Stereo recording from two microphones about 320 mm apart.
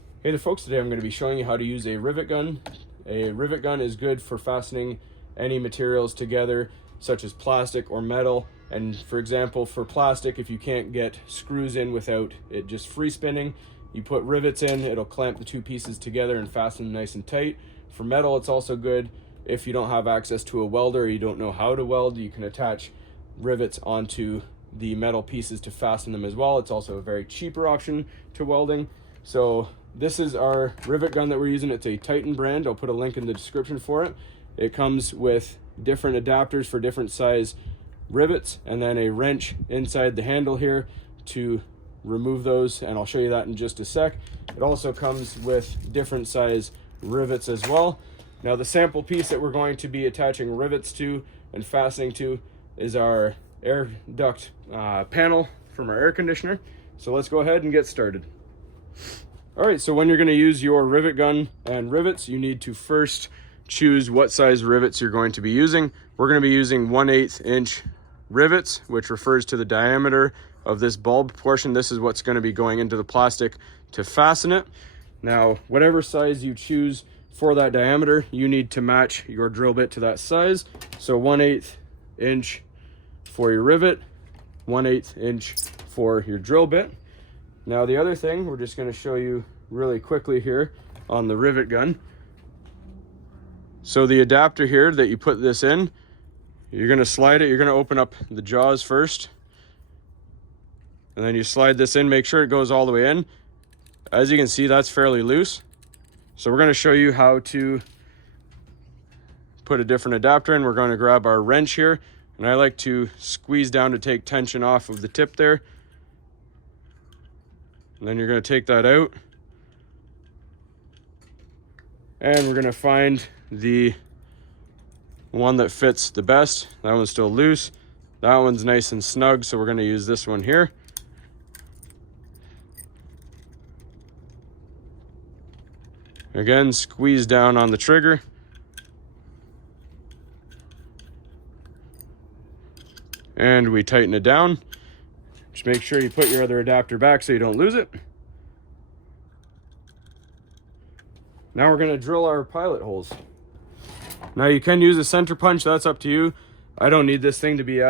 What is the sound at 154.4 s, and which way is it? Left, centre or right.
Speech, centre.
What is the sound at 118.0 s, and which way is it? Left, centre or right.
Speech, right.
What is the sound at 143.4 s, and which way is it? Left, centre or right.
Speech, right.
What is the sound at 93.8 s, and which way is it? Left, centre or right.
Speech, centre.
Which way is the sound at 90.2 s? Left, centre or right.
Centre.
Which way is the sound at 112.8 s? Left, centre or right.
Centre.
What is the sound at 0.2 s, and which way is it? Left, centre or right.
Speech, centre.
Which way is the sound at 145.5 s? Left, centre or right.
Right.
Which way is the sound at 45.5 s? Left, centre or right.
Centre.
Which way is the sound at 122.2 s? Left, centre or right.
Right.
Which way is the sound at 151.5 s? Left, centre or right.
Right.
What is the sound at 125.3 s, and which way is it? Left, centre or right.
Speech, centre.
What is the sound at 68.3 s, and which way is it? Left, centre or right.
Speech, centre.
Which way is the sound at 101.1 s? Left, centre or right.
Right.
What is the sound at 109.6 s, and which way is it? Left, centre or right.
Speech, centre.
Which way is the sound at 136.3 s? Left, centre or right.
Centre.